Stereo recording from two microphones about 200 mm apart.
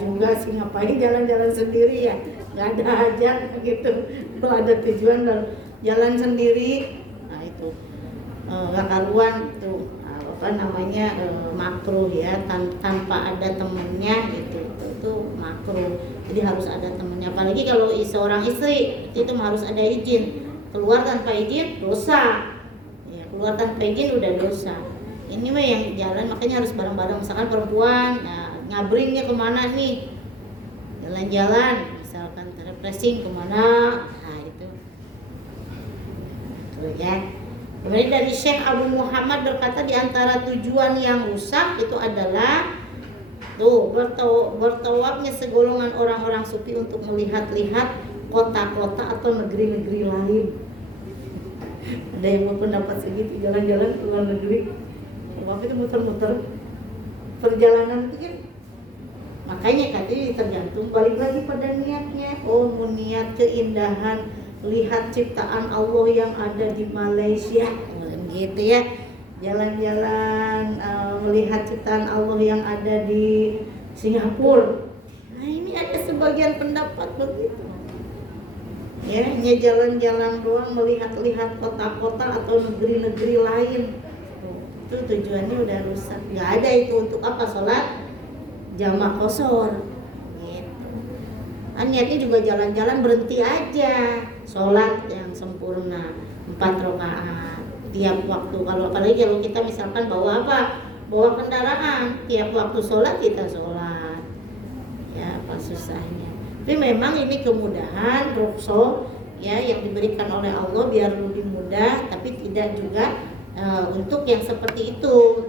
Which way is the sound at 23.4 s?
60° right (ahead or behind).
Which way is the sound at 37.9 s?
60° right (ahead or behind).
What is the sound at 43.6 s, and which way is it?
A woman's voice, 60° right (ahead or behind).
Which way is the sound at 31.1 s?
60° right (ahead or behind).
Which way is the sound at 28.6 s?
60° right (ahead or behind).